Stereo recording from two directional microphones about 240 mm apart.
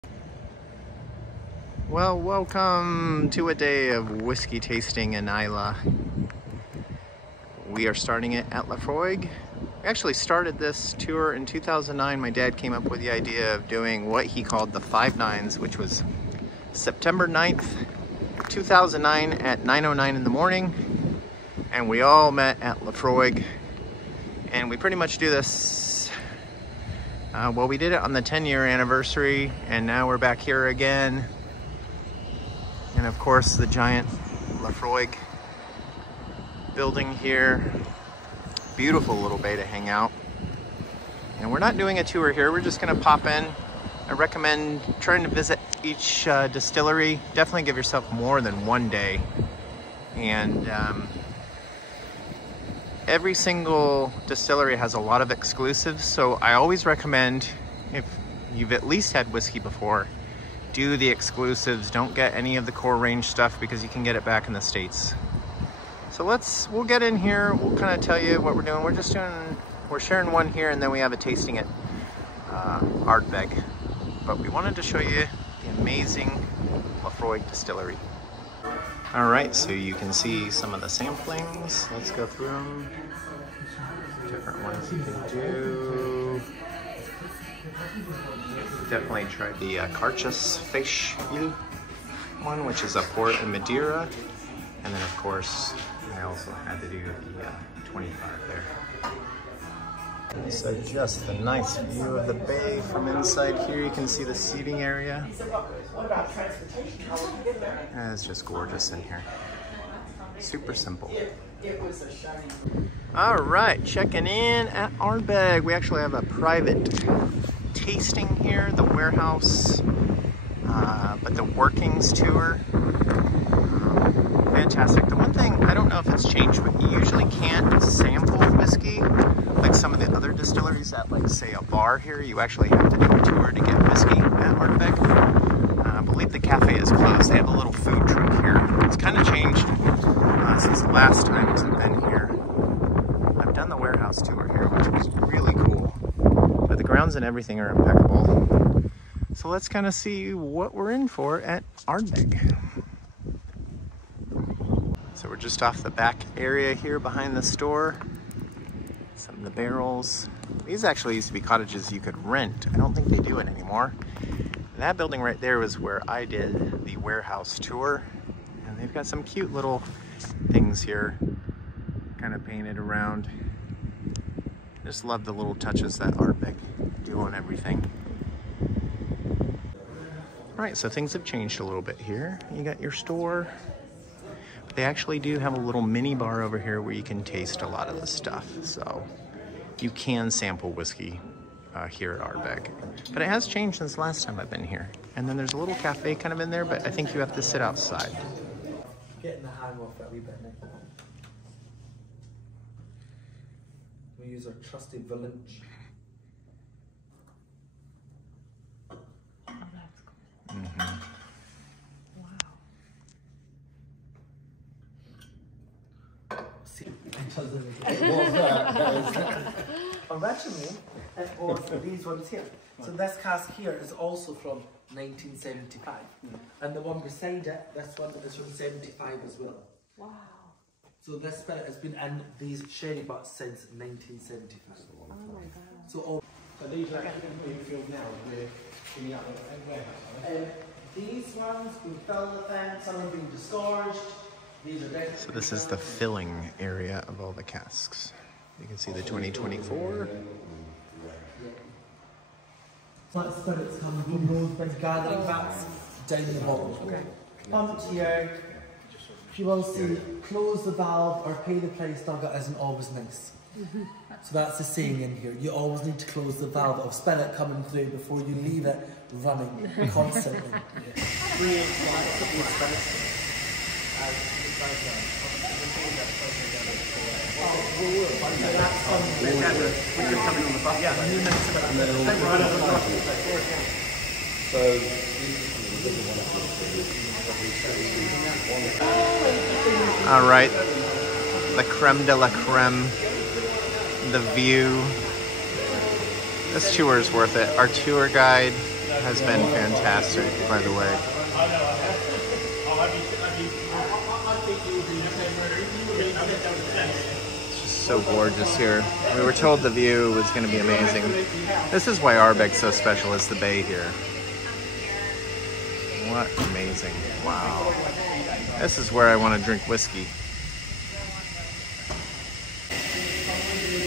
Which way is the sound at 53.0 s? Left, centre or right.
Centre.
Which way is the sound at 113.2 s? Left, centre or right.
Centre.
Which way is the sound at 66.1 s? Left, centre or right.
Centre.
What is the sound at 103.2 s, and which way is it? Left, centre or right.
Speech, centre.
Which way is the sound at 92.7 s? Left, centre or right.
Centre.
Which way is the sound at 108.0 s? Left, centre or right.
Centre.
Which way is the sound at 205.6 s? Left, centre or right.
Centre.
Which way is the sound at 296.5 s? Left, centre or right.
Centre.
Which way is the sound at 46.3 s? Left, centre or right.
Centre.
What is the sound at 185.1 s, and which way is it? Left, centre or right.
Speech, centre.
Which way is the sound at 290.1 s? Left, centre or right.
Centre.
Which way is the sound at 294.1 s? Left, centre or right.
Centre.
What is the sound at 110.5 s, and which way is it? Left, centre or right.
Speech, centre.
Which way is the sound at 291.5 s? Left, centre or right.
Centre.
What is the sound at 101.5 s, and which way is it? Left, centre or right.
Speech, left.